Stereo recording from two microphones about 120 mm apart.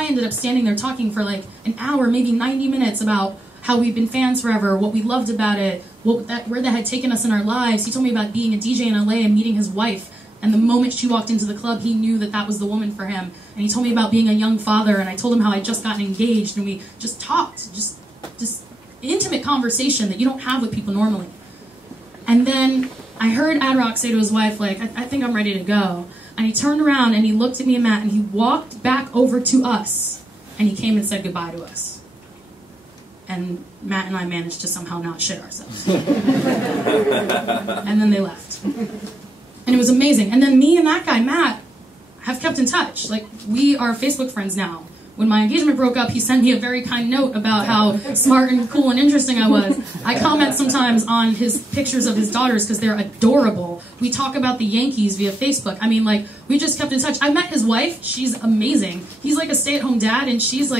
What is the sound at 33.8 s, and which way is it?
A woman's voice, 10° right (ahead or behind).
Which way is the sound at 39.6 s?
10° right (ahead or behind).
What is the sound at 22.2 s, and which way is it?
A woman's voice, 10° right (ahead or behind).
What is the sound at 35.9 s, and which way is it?
Speech, 45° left (ahead or behind).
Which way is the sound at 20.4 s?
10° right (ahead or behind).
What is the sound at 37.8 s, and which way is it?
A woman's voice, 10° right (ahead or behind).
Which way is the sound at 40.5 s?
10° right (ahead or behind).